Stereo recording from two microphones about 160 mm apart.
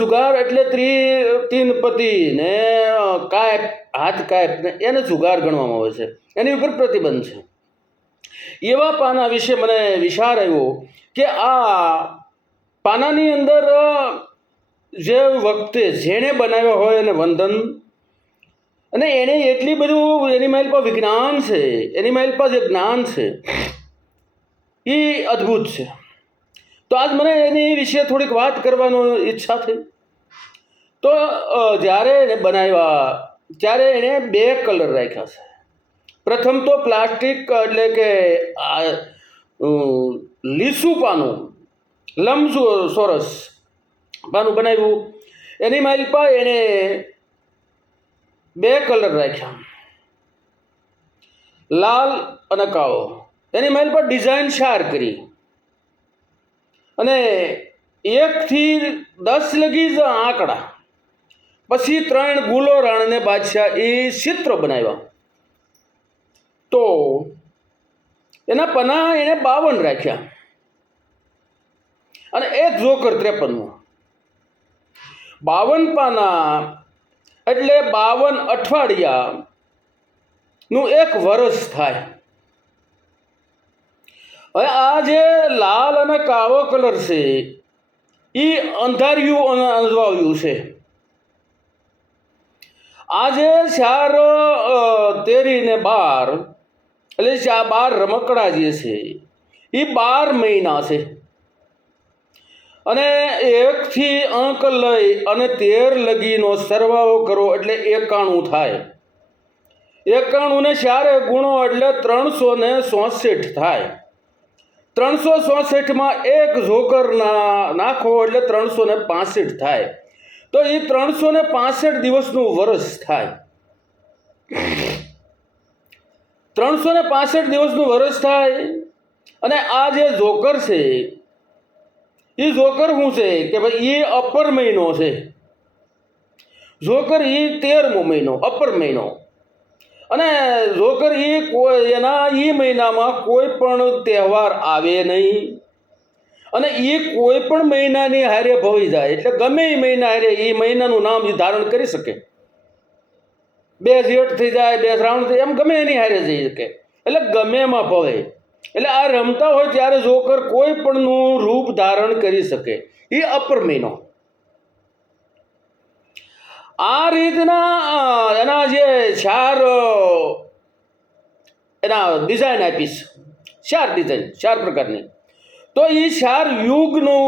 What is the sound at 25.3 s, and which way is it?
Speech, 5° left (ahead or behind).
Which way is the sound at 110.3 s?
Centre (ahead or behind).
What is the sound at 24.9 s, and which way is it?
A man's voice, 10° right (ahead or behind).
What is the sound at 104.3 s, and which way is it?
A man's voice, 5° right (ahead or behind).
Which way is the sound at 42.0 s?
5° left (ahead or behind).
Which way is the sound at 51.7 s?
5° left (ahead or behind).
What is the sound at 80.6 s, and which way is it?
A man's voice, centre (ahead or behind).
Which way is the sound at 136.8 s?
Centre (ahead or behind).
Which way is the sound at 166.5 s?
Centre (ahead or behind).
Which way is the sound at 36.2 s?
5° left (ahead or behind).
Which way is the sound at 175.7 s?
Centre (ahead or behind).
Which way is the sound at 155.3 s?
Centre (ahead or behind).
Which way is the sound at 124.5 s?
15° right (ahead or behind).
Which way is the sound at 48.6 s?
5° left (ahead or behind).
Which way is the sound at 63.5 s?
10° right (ahead or behind).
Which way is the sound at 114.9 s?
5° left (ahead or behind).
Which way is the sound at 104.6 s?
5° left (ahead or behind).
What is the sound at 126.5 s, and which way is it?
A man's voice, 5° left (ahead or behind).